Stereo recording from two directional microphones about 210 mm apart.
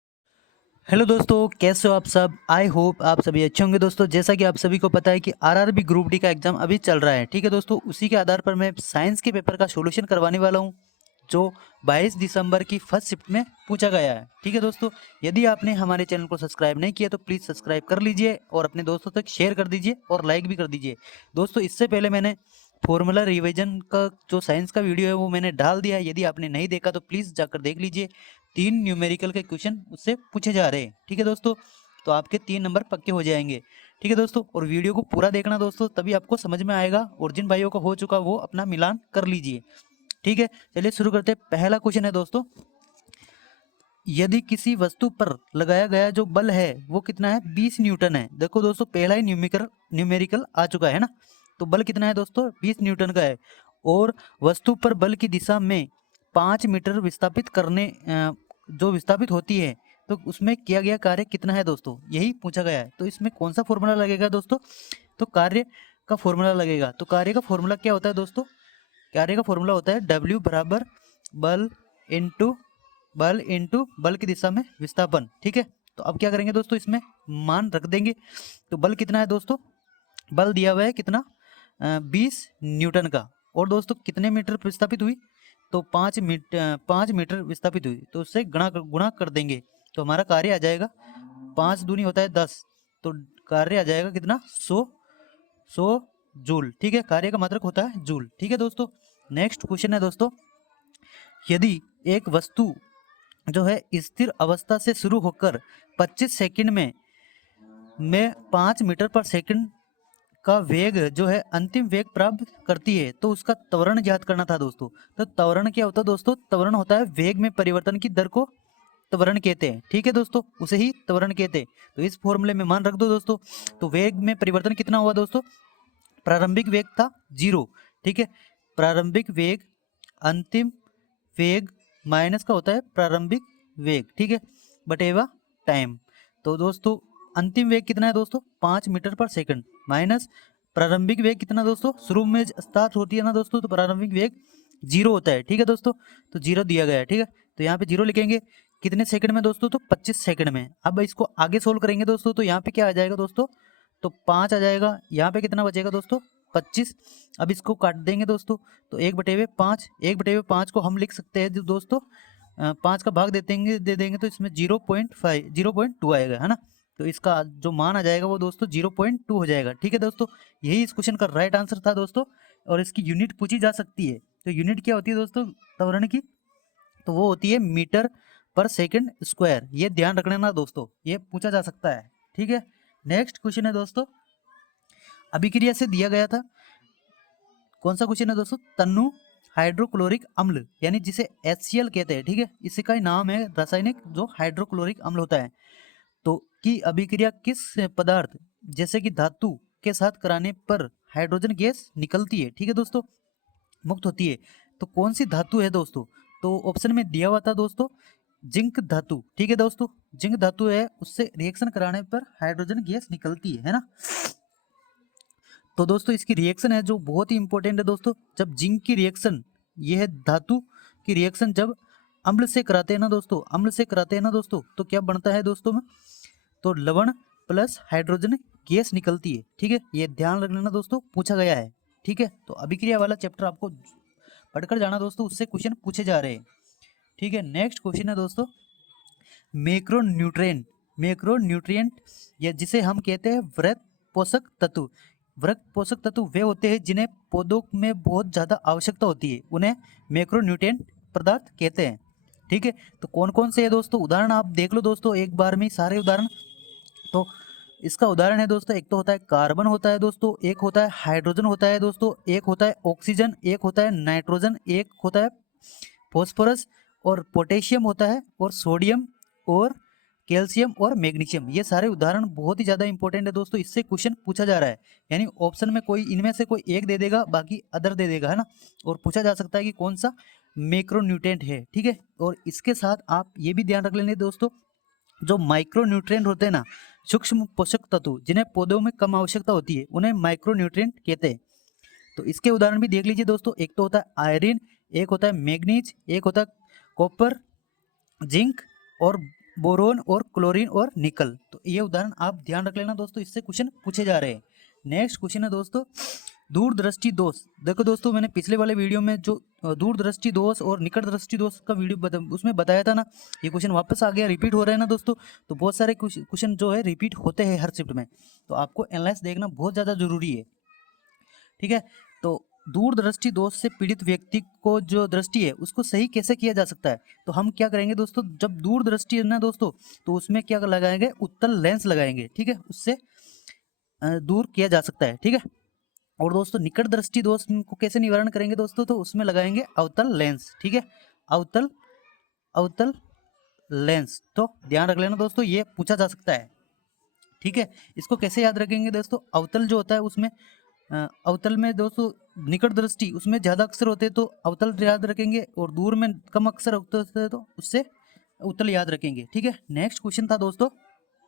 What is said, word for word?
Hello दोस्तों, कैसे हो आप सब। आई होप आप सभी अच्छे होंगे। दोस्तों जैसा कि आप सभी को पता है कि आरआरबी ग्रुप डी का एग्जाम अभी चल रहा है, ठीक है दोस्तों। उसी के आधार पर मैं साइंस के पेपर का सॉल्यूशन करवाने वाला हूं जो बाईस दिसंबर की फर्स्ट शिफ्ट में पूछा गया है, ठीक है दोस्तों। यदि आपने हमारे चैनल को सब्सक्राइब नहीं किया तो प्लीज़ सब्सक्राइब कर लीजिए और अपने दोस्तों तक शेयर कर दीजिए और लाइक भी कर दीजिए। दोस्तों इससे पहले मैंने फॉर्मूला रिवीजन का जो साइंस का वीडियो है वो मैंने डाल दिया है, यदि आपने नहीं देखा तो प्लीज़ जाकर देख लीजिए। तीन न्यूमेरिकल के क्वेश्चन उससे पूछे जा रहे हैं, ठीक है दोस्तों। तो आपके तीन नंबर पक्के हो जाएंगे, ठीक है दोस्तों। और वीडियो को पूरा देखना दोस्तों, तभी आपको समझ में आएगा। और जिन भाइयों को हो चुका वो अपना मिलान कर लीजिए, ठीक है। चलिए शुरू करते हैं। पहला क्वेश्चन है दोस्तों, यदि किसी वस्तु पर लगाया गया जो बल है वो कितना है, बीस न्यूटन है। देखो दोस्तों पहला ही न्यूमेरिकल न्यूमेरिकल आ चुका है ना। तो बल कितना है दोस्तों, बीस न्यूटन का है। और वस्तु पर बल की दिशा में पाँच मीटर विस्थापित करने जो विस्थापित होती है तो उसमें किया गया कार्य कितना है दोस्तों, यही पूछा गया है। तो इसमें कौन सा फॉर्मूला लगेगा दोस्तों, तो कार्य का फॉर्मूला लगेगा। तो कार्य का फॉर्मूला क्या होता है दोस्तों, कार्य का फॉर्मूला होता है W बराबर बल इंटू बल इंटू बल की दिशा में विस्थापन, ठीक है। तो अब क्या करेंगे दोस्तों, इसमें मान रख देंगे। तो बल कितना है दोस्तों, बल दिया हुआ है कितना, बीस न्यूटन का। और दोस्तों कितने मीटर विस्थापित हुई, तो पाँच मीटर पाँच मीटर विस्थापित हुई। तो उससे गुणा गुणा कर देंगे तो हमारा कार्य आ जाएगा, पाँच दूनी होता है दस, तो कार्य आ जाएगा कितना, सौ सौ जूल, ठीक है। कार्य का मात्रक होता है जूल, ठीक है दोस्तों। नेक्स्ट क्वेश्चन है दोस्तों, यदि एक वस्तु जो है स्थिर अवस्था से शुरू होकर पच्चीस सेकंड में में पाँच मीटर पर सेकंड का वेग जो है अंतिम वेग प्राप्त करती है तो उसका त्वरण ज्ञात करना था दोस्तों। तो त्वरण क्या होता है दोस्तों, त्वरण होता है वेग में परिवर्तन की दर को त्वरण कहते हैं, ठीक है दोस्तों। उसे ही त्वरण कहते हैं। तो इस फॉर्मूले में मान रख दो दोस्तों। तो वेग में परिवर्तन कितना हुआ दोस्तों, प्रारंभिक वेग था जीरो, ठीक है। प्रारंभिक वेग अंतिम वेग माइनस का होता है प्रारंभिक वेग, ठीक है, बटेवा टाइम। तो दोस्तों अंतिम वेग कितना है दोस्तों, पाँच मीटर पर सेकंड माइनस प्रारंभिक वेग कितना दोस्तों, शुरू में स्टार्ट होती है ना दोस्तों, तो प्रारंभिक वेग जीरो होता है, ठीक है दोस्तों। तो जीरो दिया गया है, ठीक है। तो यहाँ पे जीरो लिखेंगे कितने सेकंड में दोस्तों, तो पच्चीस सेकंड में। अब इसको आगे सोल्व करेंगे दोस्तों, तो यहाँ पे क्या आ जाएगा दोस्तों, तो पाँच आ जाएगा। यहाँ पे कितना बचेगा दोस्तों, पच्चीस। अब इसको काट देंगे दोस्तों, तो एक बटे हुए पाँच, एक बटे हुए पाँच को हम लिख सकते हैं दोस्तों, पाँच का भाग दे देंगे दे देंगे तो इसमें zero point five zero point two आएगा, है ना। तो इसका जो मान आ जाएगा वो दोस्तों जीरो पॉइंट टू हो जाएगा, ठीक है दोस्तों। यही इस क्वेश्चन का राइट आंसर था दोस्तों। और इसकी यूनिट पूछी जा सकती है। तो यूनिट क्या होती है दोस्तों त्वरण की, तो वो होती है मीटर पर सेकंड स्क्वायर। ये ध्यान रखना ना दोस्तों, ये पूछा जा सकता है, ठीक है। नेक्स्ट क्वेश्चन है दोस्तों, अभिक्रिया से दिया गया था कौन सा क्वेश्चन है दोस्तों, तन्नु हाइड्रोक्लोरिक अम्ल यानी जिसे एच सी एल कहते हैं, ठीक है, इसी का ही नाम है रासायनिक जो हाइड्रोक्लोरिक अम्ल होता है, तो की अभिक्रिया किस पदार्थ जैसे कि धातु के साथ कराने पर हाइड्रोजन गैस निकलती है, ठीक है दोस्तों, मुक्त होती है। तो कौन सी धातु है दोस्तों, तो ऑप्शन में दिया हुआ था दोस्तों जिंक धातु, ठीक है दोस्तों, जिंक धातु है, उससे रिएक्शन कराने पर हाइड्रोजन गैस निकलती है, है ना। तो दोस्तों इसकी रिएक्शन है जो बहुत ही इंपॉर्टेंट है दोस्तों, जब जिंक की रिएक्शन, ये है धातु की रिएक्शन, जब अम्ल से कराते हैं ना दोस्तों, अम्ल से कराते हैं ना दोस्तों, तो क्या बनता है दोस्तों में, तो लवण प्लस हाइड्रोजन गैस निकलती है, ठीक है, ये ध्यान रख लेना दोस्तों, पूछा गया है, ठीक है। तो अभिक्रिया वाला चैप्टर आपको पढ़कर जाना दोस्तों, उससे क्वेश्चन पूछे जा रहे हैं, ठीक है। नेक्स्ट क्वेश्चन है दोस्तों मैक्रोन्यूट्रिएंट, मैक्रोन्यूट्रिएंट या जिसे हम कहते हैं वृक्क पोषक तत्व, वृक्क पोषक तत्व वे होते हैं जिन्हें पौधों में बहुत ज़्यादा आवश्यकता होती है, उन्हें मैक्रोन्यूट्रिएंट पदार्थ कहते हैं, ठीक है। तो कौन कौन से है दोस्तों, उदाहरण आप देख लो दोस्तों एक बार में सारे उदाहरण। तो इसका उदाहरण है दोस्तों, एक तो होता है कार्बन होता है दोस्तों, एक होता है हाइड्रोजन होता है दोस्तों, एक होता है ऑक्सीजन, एक होता है नाइट्रोजन, एक होता है फॉस्फोरस और पोटेशियम होता है, और सोडियम और कैल्शियम और मैग्नीशियम। ये सारे उदाहरण बहुत ही ज़्यादा इंपॉर्टेंट है दोस्तों, इससे क्वेश्चन पूछा जा रहा है, यानी ऑप्शन में कोई इनमें से कोई एक दे देगा, बाकी अदर दे देगा, है ना, और पूछा जा सकता है कि कौन सा मैक्रोन्यूट्रिएंट है, ठीक है। और इसके साथ आप ये भी ध्यान रख लेंगे दोस्तों, जो माइक्रोन्यूट्रिएंट होते हैं ना, सूक्ष्म पोषक तत्व जिन्हें पौधों में कम आवश्यकता होती है, उन्हें माइक्रोन्यूट्रिएंट कहते हैं। तो इसके उदाहरण भी देख लीजिए दोस्तों, एक तो होता है आयरन, एक होता है मैग्नीज, एक होता है कॉपर, जिंक और बोरोन और क्लोरीन और निकल। तो ये उदाहरण आप ध्यान रख लेना दोस्तों, इससे क्वेश्चन पूछे जा रहे हैं। नेक्स्ट क्वेश्चन है दोस्तों दूरदृष्टि दोष। देखो दोस्तों मैंने पिछले वाले वीडियो में जो दूरदृष्टि दोष और निकट दृष्टि दोष का वीडियो बता, उसमें बताया था ना, ये क्वेश्चन वापस आ गया, रिपीट हो रहा है ना दोस्तों। तो बहुत सारे क्वेश्चन जो है रिपीट होते हैं हर शिफ्ट में, तो आपको एनालाइज देखना बहुत ज़्यादा जरूरी है, ठीक है। तो दूरदृष्टि दोष से पीड़ित व्यक्ति को जो दृष्टि है उसको सही कैसे किया जा सकता है, तो हम क्या करेंगे दोस्तों, जब दूरदृष्टि है ना दोस्तों, तो उसमें क्या लगाएंगे, उत्तल लेंस लगाएंगे, ठीक है, उससे दूर किया जा सकता है, ठीक है। और दोस्तों निकट दृष्टि दोष को कैसे निवारण करेंगे दोस्तों, तो उसमें लगाएंगे अवतल लेंस, ठीक है, अवतल अवतल लेंस। तो ध्यान रख लेना दोस्तों, ये पूछा जा सकता है, ठीक है। इसको कैसे याद रखेंगे दोस्तों, अवतल जो होता है उसमें अवतल में दोस्तों निकट दृष्टि उसमें ज़्यादा अक्षर होते हैं तो अवतल याद रखेंगे, और दूर में कम अक्षर होते हैं तो उससे उत्तल याद रखेंगे, ठीक है। नेक्स्ट क्वेश्चन था दोस्तों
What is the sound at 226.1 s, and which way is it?
Speech, 45° left (ahead or behind).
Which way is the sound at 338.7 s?
45° left (ahead or behind).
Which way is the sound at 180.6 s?
40° left (ahead or behind).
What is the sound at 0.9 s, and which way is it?
Speech, 50° left (ahead or behind).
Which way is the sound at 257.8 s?
45° left (ahead or behind).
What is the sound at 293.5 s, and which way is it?
Speech, 45° left (ahead or behind).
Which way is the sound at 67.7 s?
45° left (ahead or behind).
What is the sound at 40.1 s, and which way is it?
Speech, 45° left (ahead or behind).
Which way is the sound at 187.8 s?
50° left (ahead or behind).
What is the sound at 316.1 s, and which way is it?
Speech, 40° left (ahead or behind).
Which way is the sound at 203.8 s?
45° left (ahead or behind).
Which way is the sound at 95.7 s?
40° left (ahead or behind).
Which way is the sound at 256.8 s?
50° left (ahead or behind).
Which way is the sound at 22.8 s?
45° left (ahead or behind).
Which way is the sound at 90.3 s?
40° left (ahead or behind).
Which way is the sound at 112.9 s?
45° left (ahead or behind).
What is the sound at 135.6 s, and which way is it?
Speech, 45° left (ahead or behind).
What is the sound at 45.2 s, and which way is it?
Speech, 50° left (ahead or behind).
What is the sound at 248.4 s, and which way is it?
Speech, 40° left (ahead or behind).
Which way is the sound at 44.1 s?
50° left (ahead or behind).